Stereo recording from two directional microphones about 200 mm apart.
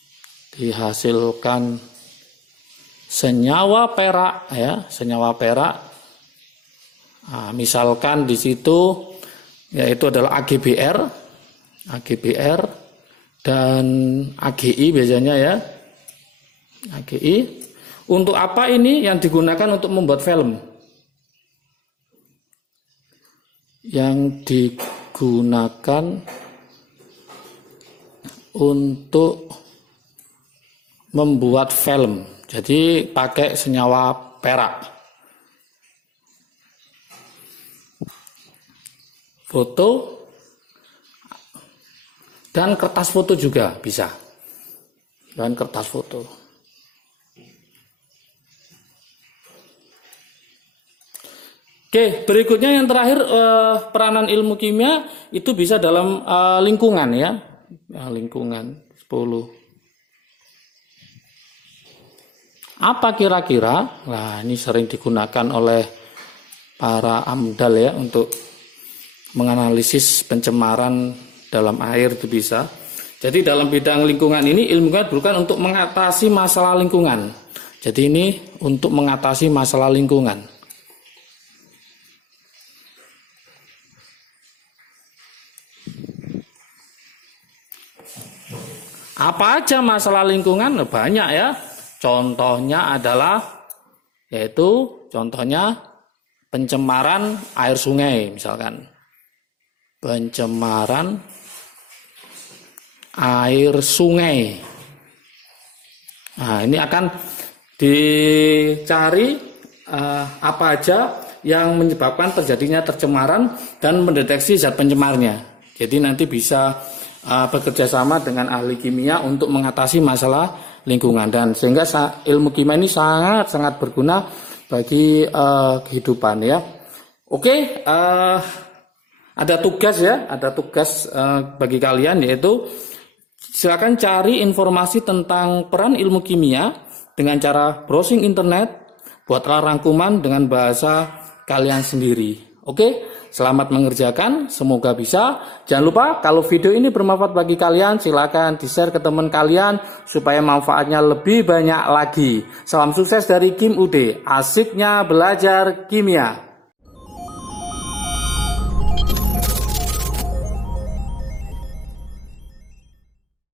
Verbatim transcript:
dihasilkan senyawa perak ya, senyawa perak. Nah, misalkan di situ yaitu adalah A G B R, A G B R dan A G I biasanya ya. A G I. Untuk apa ini yang digunakan untuk membuat film? Yang digunakan untuk membuat film. Jadi pakai senyawa perak. Foto dan kertas foto juga bisa. Dan kertas foto. Oke, berikutnya yang terakhir eh, peranan ilmu kimia itu bisa dalam eh, lingkungan ya. ya, lingkungan sepuluh. Apa kira-kira? Nah, ini sering digunakan oleh para amdal ya untuk menganalisis pencemaran dalam air itu bisa. Jadi dalam bidang lingkungan ini ilmu kimia bukan untuk mengatasi masalah lingkungan. Jadi ini untuk mengatasi masalah lingkungan. Apa aja masalah lingkungan? Banyak ya. Contohnya adalah yaitu contohnya pencemaran air sungai misalkan. Pencemaran air sungai. Nah, ini akan dicari uh, apa aja yang menyebabkan terjadinya tercemaran dan mendeteksi zat pencemarnya. Jadi nanti bisa Uh, bekerja sama dengan ahli kimia untuk mengatasi masalah lingkungan, dan sehingga ilmu kimia ini sangat-sangat berguna bagi uh, kehidupan ya. Oke, uh, ada tugas ya, ada tugas uh, bagi kalian, yaitu silakan cari informasi tentang peran ilmu kimia dengan cara browsing internet, buatlah rangkuman dengan bahasa kalian sendiri. Oke, selamat mengerjakan, semoga bisa. Jangan lupa kalau video ini bermanfaat bagi kalian, silakan di-share ke teman kalian supaya manfaatnya lebih banyak lagi. Salam sukses dari Kim U D, asiknya belajar kimia.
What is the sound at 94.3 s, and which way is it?
Speech, 50° left (ahead or behind).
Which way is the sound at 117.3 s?
35° left (ahead or behind).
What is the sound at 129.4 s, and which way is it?
Speech, 40° left (ahead or behind).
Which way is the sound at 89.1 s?
50° left (ahead or behind).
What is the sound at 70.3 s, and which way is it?
A man's voice, 40° left (ahead or behind).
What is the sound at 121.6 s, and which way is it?
Speech, 20° left (ahead or behind).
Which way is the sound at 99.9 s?
40° left (ahead or behind).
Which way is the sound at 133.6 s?
40° left (ahead or behind).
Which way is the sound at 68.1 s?
40° left (ahead or behind).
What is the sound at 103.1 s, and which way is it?
Speech, 45° left (ahead or behind).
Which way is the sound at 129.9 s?
20° left (ahead or behind).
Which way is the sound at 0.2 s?
25° left (ahead or behind).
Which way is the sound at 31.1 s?
30° left (ahead or behind).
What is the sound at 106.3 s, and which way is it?
Speech, 50° left (ahead or behind).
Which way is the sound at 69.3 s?
35° left (ahead or behind).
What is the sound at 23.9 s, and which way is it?
Speech, 25° left (ahead or behind).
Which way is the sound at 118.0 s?
15° left (ahead or behind).